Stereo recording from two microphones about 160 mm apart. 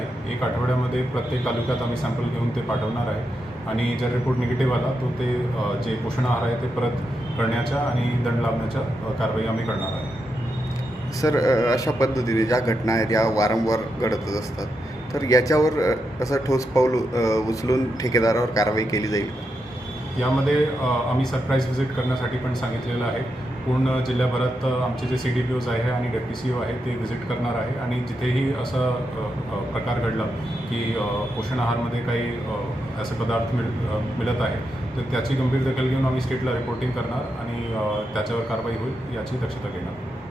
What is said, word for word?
एक आठवड्यामध्ये प्रत्येक तालुक्यात आम्ही सॅम्पल घेऊन ते पाठवणार आहे आणि जर रिपोर्ट निगेटिव्ह आला तो ते जे पोषण आहार आहे ते परत करण्याच्या आणि दंड लावण्याच्या कारवाई आम्ही करणार आहे. सर, अशा पद्धतीने ज्या घटना आहेत या वारंवार घडतच असतात, तर याच्यावर असं ठोस पाऊल उचलून ठेकेदारावर कारवाई केली जाईल? यामध्ये आम्ही सरप्राईज व्हिजिट करण्यासाठी पण सांगितलेलं आहे. पूर्ण जिल्ह्याभरात आमचे जे सी डी पी ओज आहे आणि डेप्टी सी ओ आहे ते व्हिजिट करणार आहे आणि जिथेही असं प्रकार घडला की पोषण आहारमध्ये काही असे पदार्थ मिळ मिळत आहे तर त्याची गंभीर दखल घेऊन आम्ही स्टेटला रिपोर्टिंग करणार आणि त्याच्यावर कारवाई होईल याची दक्षता घेणार.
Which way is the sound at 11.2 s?
20° left (ahead or behind).